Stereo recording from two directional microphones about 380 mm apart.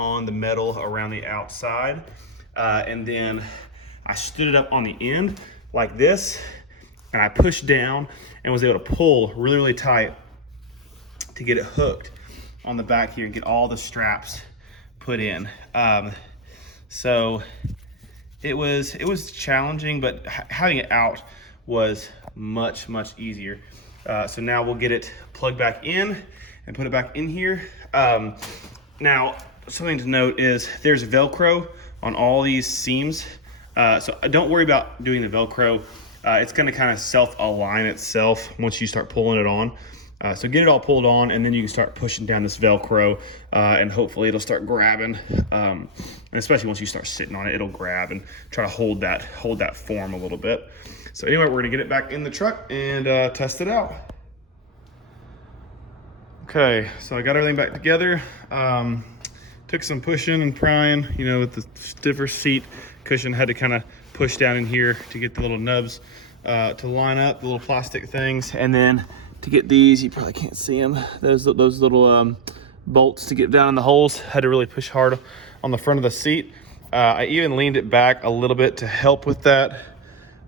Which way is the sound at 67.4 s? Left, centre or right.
Centre.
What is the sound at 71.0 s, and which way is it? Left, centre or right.
Speech, centre.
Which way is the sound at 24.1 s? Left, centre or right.
Centre.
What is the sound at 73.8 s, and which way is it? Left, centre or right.
Speech, centre.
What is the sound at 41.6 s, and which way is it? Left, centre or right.
Speech, centre.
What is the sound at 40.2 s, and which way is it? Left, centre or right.
Speech, centre.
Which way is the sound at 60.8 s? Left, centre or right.
Centre.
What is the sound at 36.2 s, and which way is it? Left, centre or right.
Speech, centre.